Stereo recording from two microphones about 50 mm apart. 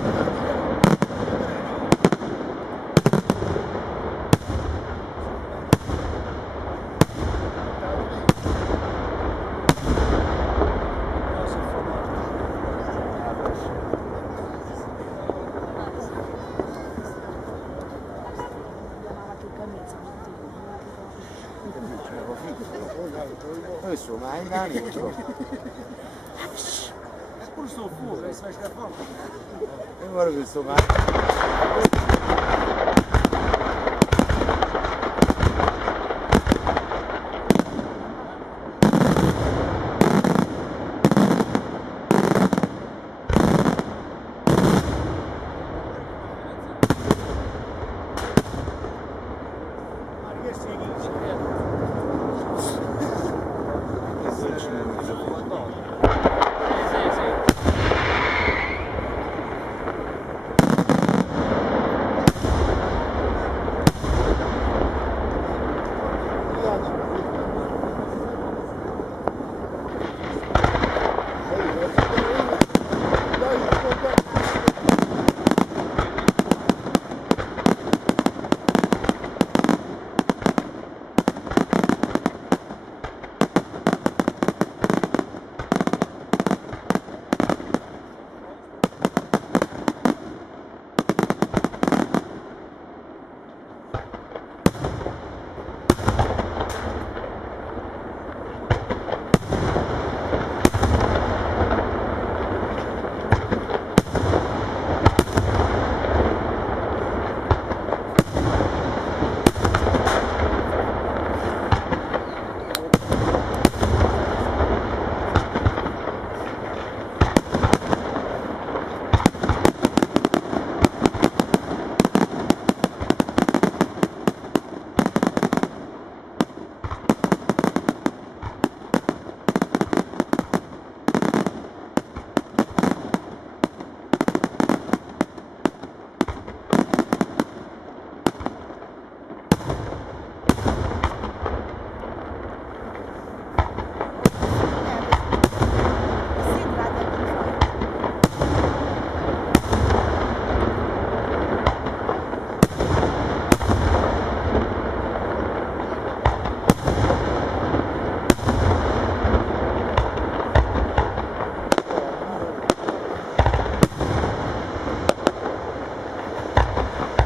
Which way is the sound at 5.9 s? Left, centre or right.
Centre.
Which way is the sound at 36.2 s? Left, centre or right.
Centre.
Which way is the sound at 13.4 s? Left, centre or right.
Centre.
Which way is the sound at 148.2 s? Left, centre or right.
Centre.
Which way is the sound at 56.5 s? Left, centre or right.
Centre.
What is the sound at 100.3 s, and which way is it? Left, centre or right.
Fireworks, centre.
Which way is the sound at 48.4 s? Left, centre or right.
Centre.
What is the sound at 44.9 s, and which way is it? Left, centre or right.
Artillery fire, centre.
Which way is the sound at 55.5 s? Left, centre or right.
Centre.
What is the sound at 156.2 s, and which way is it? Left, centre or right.
Fireworks, centre.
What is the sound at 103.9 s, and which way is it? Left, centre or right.
Fireworks, centre.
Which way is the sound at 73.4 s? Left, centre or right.
Centre.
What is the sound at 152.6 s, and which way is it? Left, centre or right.
Fireworks, centre.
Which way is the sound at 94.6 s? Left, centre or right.
Centre.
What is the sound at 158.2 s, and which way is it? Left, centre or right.
Fireworks, centre.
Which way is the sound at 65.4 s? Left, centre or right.
Centre.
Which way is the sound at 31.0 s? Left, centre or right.
Centre.